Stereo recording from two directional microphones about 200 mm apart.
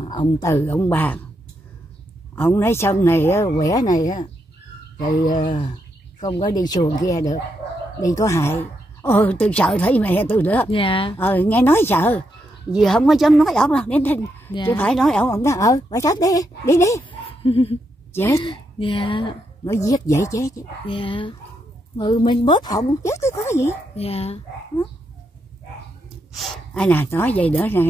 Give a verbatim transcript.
ông Từ ông bàn, ông nói sân này á, quẻ này á thì không có đi xuồng kia được, đi có hại. Ôi tôi sợ thấy mẹ tôi nữa. Dạ. Ờ nghe nói sợ, vì không có dám nói ông đâu, đến thinh. Dạ. Chứ phải nói ông, ông nói ờ bà chết đi, đi đi. Chết. Dạ. Nó giết dễ chết chứ. Dạ. Người mình bóp họng chết cái có gì. Dạ. Ai nào nói vậy nữa nè.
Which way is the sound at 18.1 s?
15° left (ahead or behind).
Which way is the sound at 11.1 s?
10° left (ahead or behind).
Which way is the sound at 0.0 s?
25° left (ahead or behind).